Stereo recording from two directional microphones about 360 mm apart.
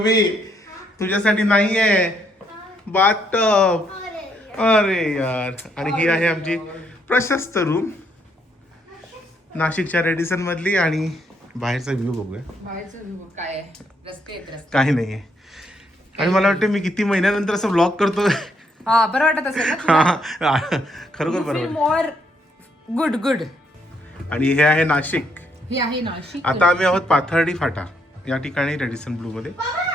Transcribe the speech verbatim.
तुझ्यासाठी नाहीये बाथटब. अरे यार. आणि ही आहे आमची प्रशस्त रूम नाशिकच्या रेडिसन मधली. आणि बाहेरचा व्ह्यू बघूया. बाहेरचा व्ह्यू काय आहे? रस्ते आहेत, रस्ते काही नाहीये. आणि मला वाटतं मी किती महिन्यानंतर असं व्लॉग करतो. हा बरं वाटत असेल ना? खरोखर बरोबर. More good good. आणि हे आहे नाशिक. हे आहे नाशिक. आता आम्ही आहोत पाथर्डी फाटा या ठिकाणी रेडिसन ब्लू मध्ये.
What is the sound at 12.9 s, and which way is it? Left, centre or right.
A woman's voice, centre.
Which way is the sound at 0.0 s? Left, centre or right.
Centre.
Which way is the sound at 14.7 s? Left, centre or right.
Centre.